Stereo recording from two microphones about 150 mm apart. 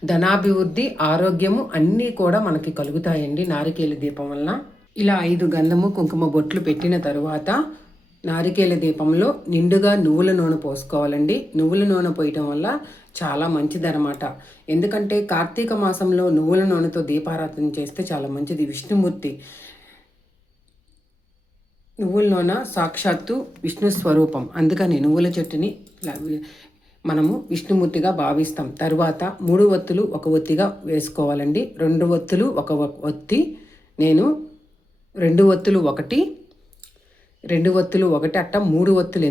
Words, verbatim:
ధనాభివృద్ధి, ఆరోగ్యము అన్నీ కూడా మనకి కలుగుతాయండి నారికేల దీపం వలన. ఇలా ఐదు గంధము కుంకుమ బొట్లు పెట్టిన తరువాత నారికేల దీపంలో నిండుగా నువ్వుల నూనె పోసుకోవాలండి. నువ్వుల నూనె పోయటం వల్ల చాలా మంచిదన్నమాట. ఎందుకంటే కార్తీక మాసంలో నువ్వుల నూనెతో దీపారాధన చేస్తే చాలా మంచిది. విష్ణుమూర్తి నువ్వుల నూనె సాక్షాత్తు విష్ణు స్వరూపం. అందుకని నువ్వుల చెట్టుని మనము విష్ణుమూర్తిగా భావిస్తాం. తర్వాత మూడు ఒత్తులు ఒక ఒత్తిగా వేసుకోవాలండి. రెండు ఒత్తులు ఒక ఒత్తి, నేను రెండు ఒత్తులు ఒకటి రెండు ఒత్తులు ఒకటి అట్ట మూడు ఒత్తులు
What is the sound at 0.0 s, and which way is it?
Speech, 5° left (ahead or behind).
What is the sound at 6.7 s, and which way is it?
Speech, 10° left (ahead or behind).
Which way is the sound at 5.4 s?
15° right (ahead or behind).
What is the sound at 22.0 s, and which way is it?
Speech, 15° left (ahead or behind).